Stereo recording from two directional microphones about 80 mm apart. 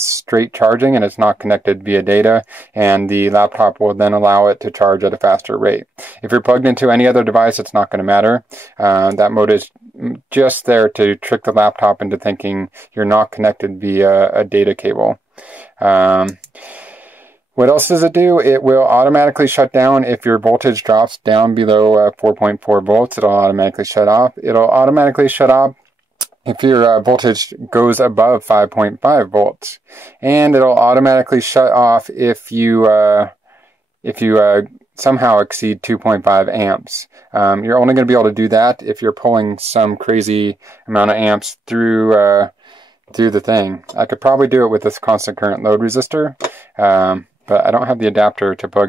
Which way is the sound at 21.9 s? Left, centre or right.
Right.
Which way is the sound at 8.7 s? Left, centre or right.
Right.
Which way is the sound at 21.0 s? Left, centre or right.
Right.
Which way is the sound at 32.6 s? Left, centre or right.
Right.